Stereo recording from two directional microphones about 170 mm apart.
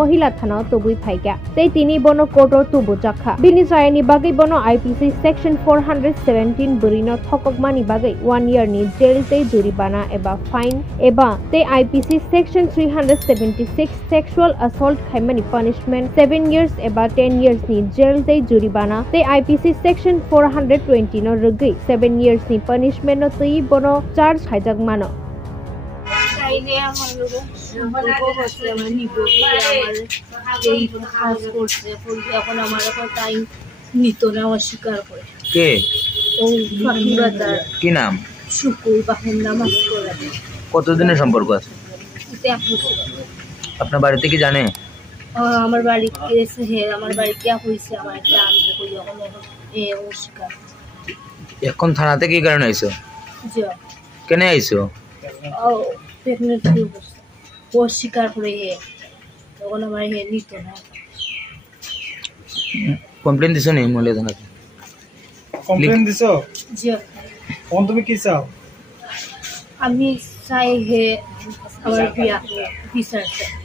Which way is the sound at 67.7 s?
25° right (ahead or behind).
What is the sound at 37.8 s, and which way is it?
Speech, 5° left (ahead or behind).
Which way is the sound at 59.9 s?
10° right (ahead or behind).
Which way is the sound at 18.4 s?
Centre (ahead or behind).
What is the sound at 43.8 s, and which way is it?
Speech, 10° left (ahead or behind).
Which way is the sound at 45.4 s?
10° right (ahead or behind).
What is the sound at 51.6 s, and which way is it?
Speech, centre (ahead or behind).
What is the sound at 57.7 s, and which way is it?
Speech, 10° right (ahead or behind).